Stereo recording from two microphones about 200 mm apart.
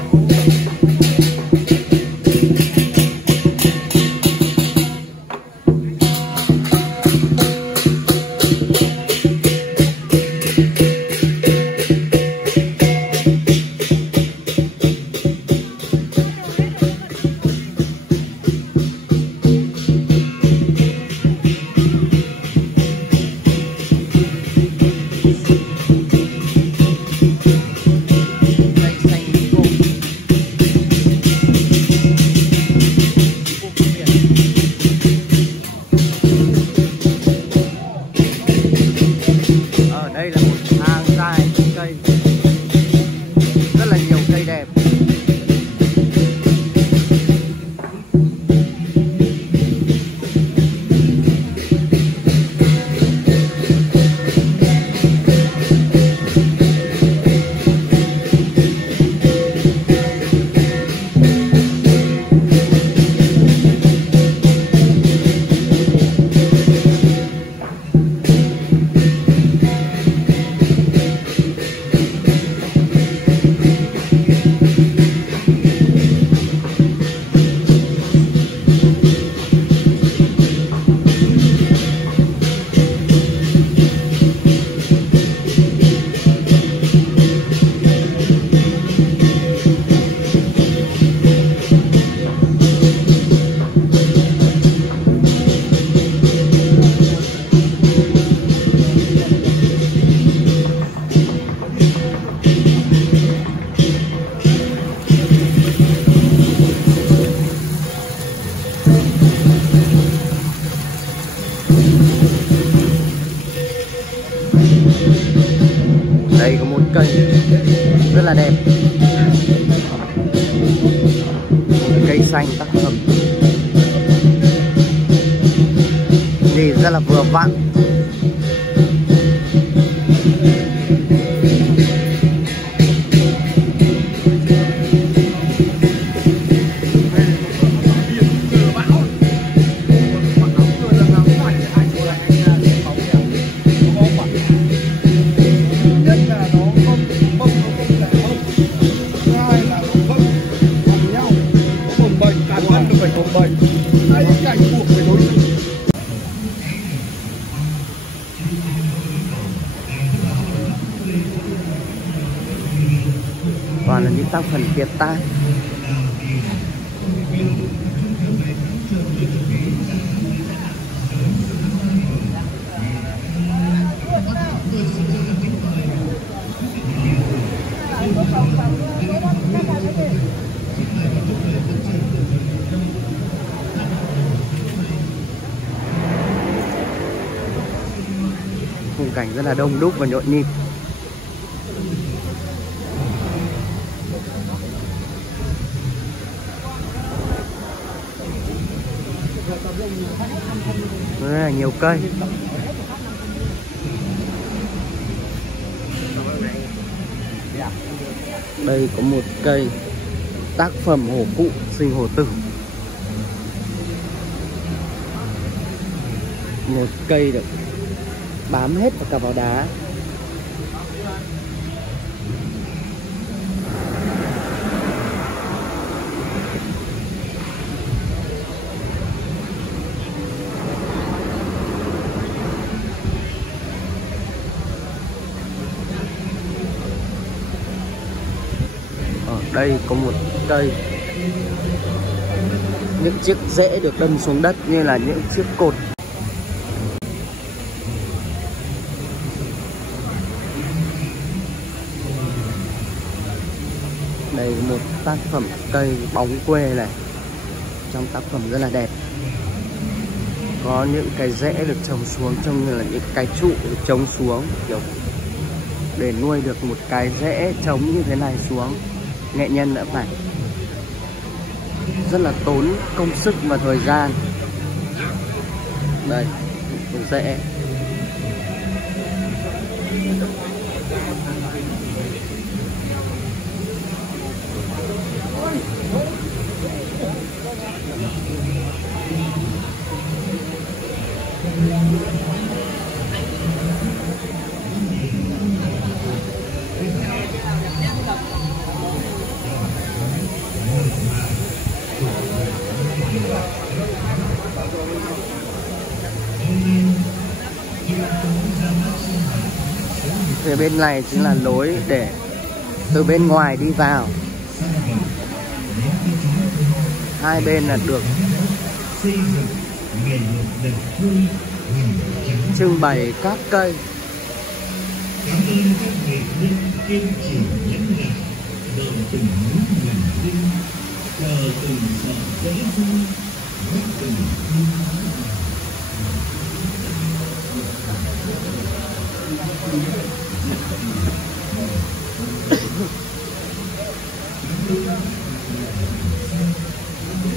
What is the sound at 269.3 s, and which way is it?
Speech, 5° right (ahead or behind).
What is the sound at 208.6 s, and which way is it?
Speech, 35° right (ahead or behind).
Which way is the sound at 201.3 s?
10° right (ahead or behind).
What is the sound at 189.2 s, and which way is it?
Speech, 5° right (ahead or behind).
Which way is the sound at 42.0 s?
35° right (ahead or behind).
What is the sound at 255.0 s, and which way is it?
Speech, 20° right (ahead or behind).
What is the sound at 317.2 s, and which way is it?
Speech, 10° right (ahead or behind).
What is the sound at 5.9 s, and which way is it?
Music, 30° right (ahead or behind).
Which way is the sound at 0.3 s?
50° right (ahead or behind).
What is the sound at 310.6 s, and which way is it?
Speech, 10° right (ahead or behind).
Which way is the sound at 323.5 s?
Centre (ahead or behind).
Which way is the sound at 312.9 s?
20° right (ahead or behind).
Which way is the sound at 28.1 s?
40° left (ahead or behind).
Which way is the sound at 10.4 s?
45° right (ahead or behind).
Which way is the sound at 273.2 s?
5° right (ahead or behind).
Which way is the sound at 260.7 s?
10° right (ahead or behind).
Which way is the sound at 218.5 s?
40° right (ahead or behind).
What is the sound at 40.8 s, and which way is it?
Music, 10° right (ahead or behind).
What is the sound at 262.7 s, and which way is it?
Speech, 5° right (ahead or behind).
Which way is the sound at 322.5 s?
10° right (ahead or behind).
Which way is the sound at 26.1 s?
35° left (ahead or behind).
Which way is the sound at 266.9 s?
5° right (ahead or behind).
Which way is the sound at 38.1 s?
45° right (ahead or behind).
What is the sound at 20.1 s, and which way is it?
Music, 30° left (ahead or behind).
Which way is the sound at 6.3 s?
15° right (ahead or behind).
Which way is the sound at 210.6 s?
15° right (ahead or behind).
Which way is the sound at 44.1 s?
15° right (ahead or behind).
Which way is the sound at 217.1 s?
40° right (ahead or behind).